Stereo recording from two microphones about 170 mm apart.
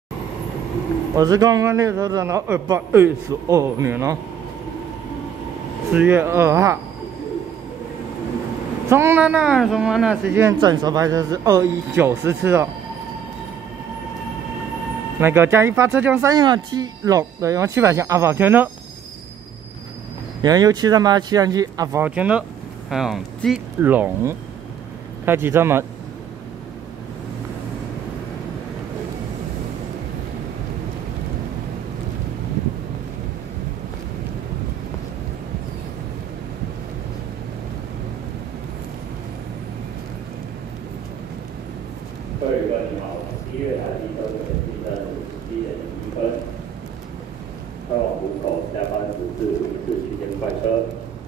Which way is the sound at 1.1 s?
20° right (ahead or behind).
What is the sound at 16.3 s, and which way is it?
A man's voice, 25° right (ahead or behind).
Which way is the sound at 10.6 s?
25° right (ahead or behind).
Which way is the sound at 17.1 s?
20° right (ahead or behind).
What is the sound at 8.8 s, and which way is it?
Speech, 15° right (ahead or behind).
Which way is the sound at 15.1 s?
15° right (ahead or behind).